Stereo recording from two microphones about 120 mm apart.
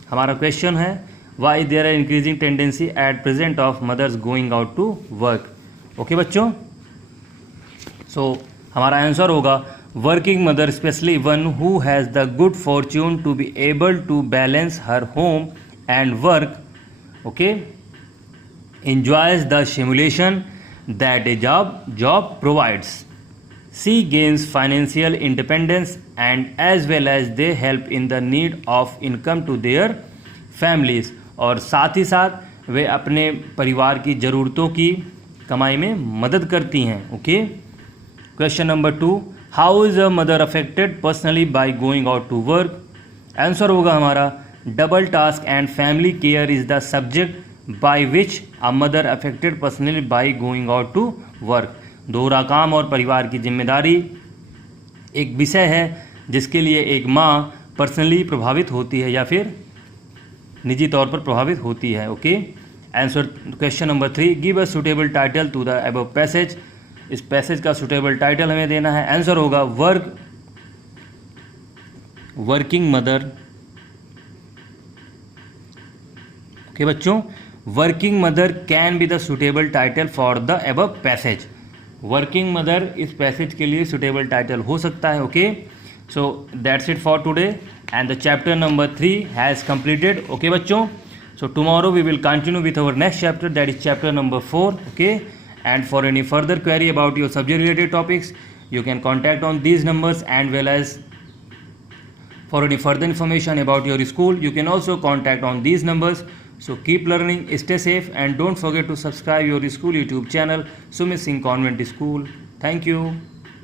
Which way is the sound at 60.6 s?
20° right (ahead or behind).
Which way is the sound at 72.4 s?
40° right (ahead or behind).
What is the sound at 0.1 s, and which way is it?
A man's voice, 25° right (ahead or behind).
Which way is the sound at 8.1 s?
25° right (ahead or behind).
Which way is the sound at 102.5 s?
30° right (ahead or behind).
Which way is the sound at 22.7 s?
25° right (ahead or behind).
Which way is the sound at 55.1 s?
20° right (ahead or behind).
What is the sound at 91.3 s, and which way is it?
Speech, 15° right (ahead or behind).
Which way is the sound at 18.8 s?
20° right (ahead or behind).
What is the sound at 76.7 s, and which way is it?
A man's voice, 35° right (ahead or behind).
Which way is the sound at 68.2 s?
25° right (ahead or behind).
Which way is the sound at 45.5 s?
25° right (ahead or behind).